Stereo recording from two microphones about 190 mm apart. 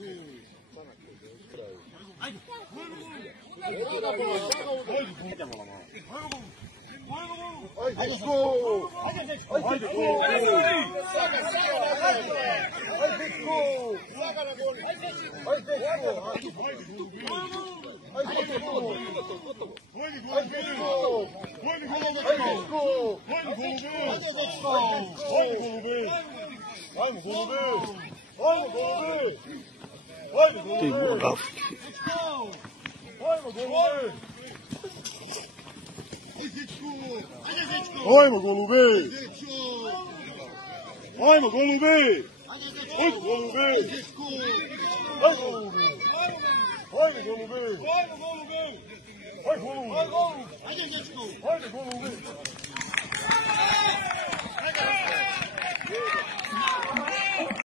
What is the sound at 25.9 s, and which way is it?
A man's voice, 35° left (ahead or behind).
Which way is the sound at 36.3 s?
45° right (ahead or behind).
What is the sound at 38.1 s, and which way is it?
Speech, 20° left (ahead or behind).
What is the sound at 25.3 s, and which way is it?
Speech, 45° left (ahead or behind).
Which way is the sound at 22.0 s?
Centre (ahead or behind).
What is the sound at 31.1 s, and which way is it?
Speech, centre (ahead or behind).